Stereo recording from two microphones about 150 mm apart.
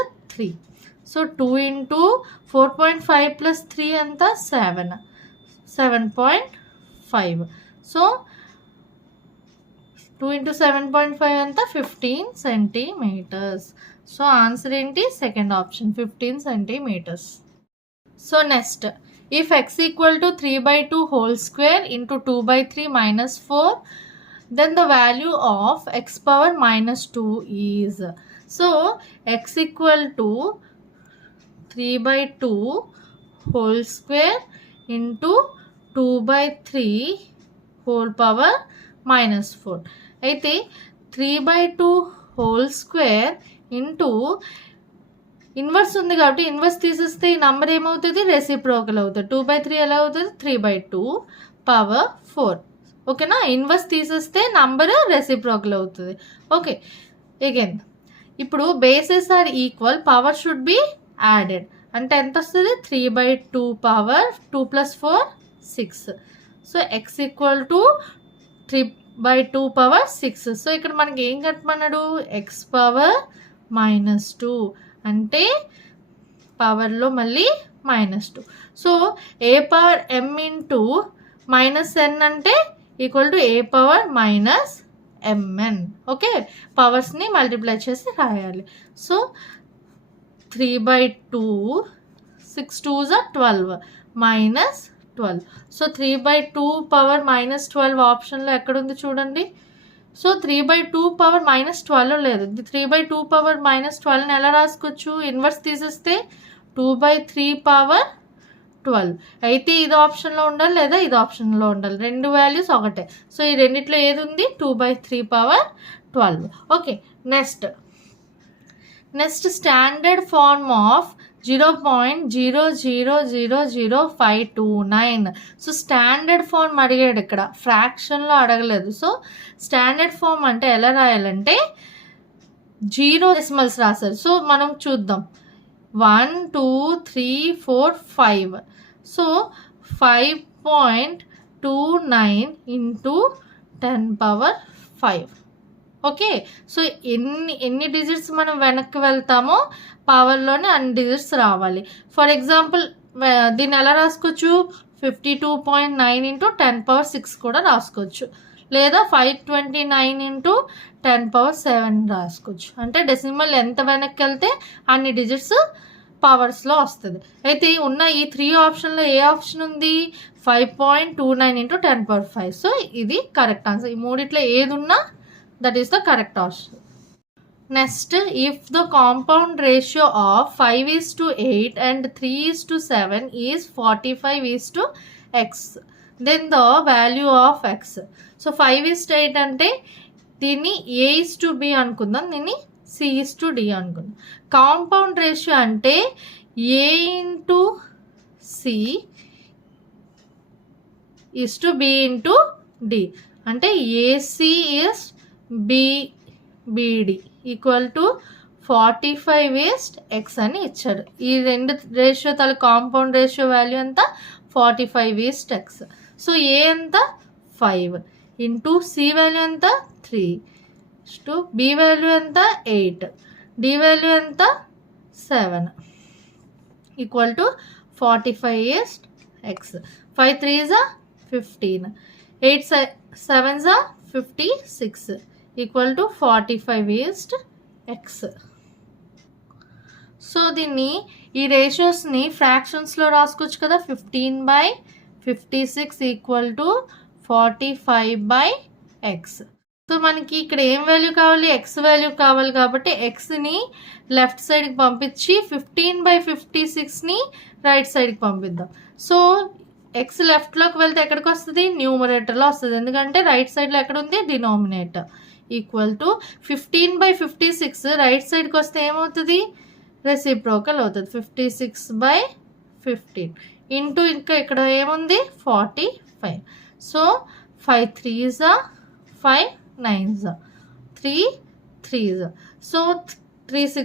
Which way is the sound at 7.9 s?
40° right (ahead or behind).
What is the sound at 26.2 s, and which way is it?
A woman's voice, 40° right (ahead or behind).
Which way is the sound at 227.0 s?
45° right (ahead or behind).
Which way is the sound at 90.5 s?
40° right (ahead or behind).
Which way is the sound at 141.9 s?
40° right (ahead or behind).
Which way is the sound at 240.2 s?
45° right (ahead or behind).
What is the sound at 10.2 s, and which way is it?
A woman's voice, 45° right (ahead or behind).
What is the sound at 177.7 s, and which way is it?
A woman's voice, 45° right (ahead or behind).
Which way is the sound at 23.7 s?
40° right (ahead or behind).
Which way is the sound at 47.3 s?
40° right (ahead or behind).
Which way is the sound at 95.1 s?
40° right (ahead or behind).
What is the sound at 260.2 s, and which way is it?
A woman's voice, 40° right (ahead or behind).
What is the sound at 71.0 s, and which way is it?
A woman's voice, 40° right (ahead or behind).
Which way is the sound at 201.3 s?
45° right (ahead or behind).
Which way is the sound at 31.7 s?
40° right (ahead or behind).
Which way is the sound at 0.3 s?
40° right (ahead or behind).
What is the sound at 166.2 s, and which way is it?
A woman's voice, 40° right (ahead or behind).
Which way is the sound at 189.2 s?
45° right (ahead or behind).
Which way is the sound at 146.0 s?
40° right (ahead or behind).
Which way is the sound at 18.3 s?
40° right (ahead or behind).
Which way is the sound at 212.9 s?
40° right (ahead or behind).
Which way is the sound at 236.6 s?
40° right (ahead or behind).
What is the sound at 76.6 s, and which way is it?
A woman's voice, 40° right (ahead or behind).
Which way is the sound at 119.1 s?
45° right (ahead or behind).